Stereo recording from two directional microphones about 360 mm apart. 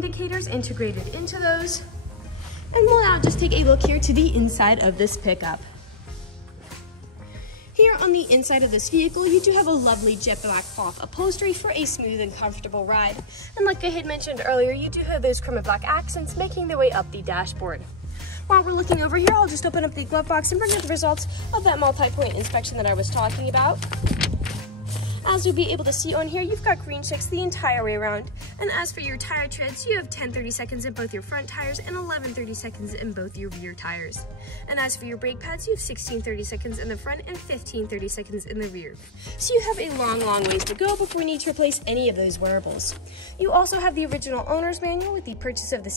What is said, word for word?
indicators integrated into those. And we'll now just take a look here to the inside of this pickup. Here on the inside of this vehicle, you do have a lovely jet black cloth upholstery for a smooth and comfortable ride. And like I had mentioned earlier, you do have those chrome and black accents making their way up the dashboard. While we're looking over here, I'll just open up the glove box and bring up the results of that multi-point inspection that I was talking about. As you'll be able to see on here, you've got green checks the entire way around. And as for your tire treads, you have ten thirty-seconds in both your front tires and eleven thirty-seconds in both your rear tires. And as for your brake pads, you have sixteen thirty-seconds in the front and fifteen thirty-seconds in the rear. So you have a long, long ways to go before we need to replace any of those wearables. You also have the original owner's manual with the purchase of this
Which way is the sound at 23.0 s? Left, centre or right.
Centre.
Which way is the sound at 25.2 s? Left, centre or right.
Centre.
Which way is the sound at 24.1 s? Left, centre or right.
Centre.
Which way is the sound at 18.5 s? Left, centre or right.
Centre.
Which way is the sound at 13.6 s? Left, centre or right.
Centre.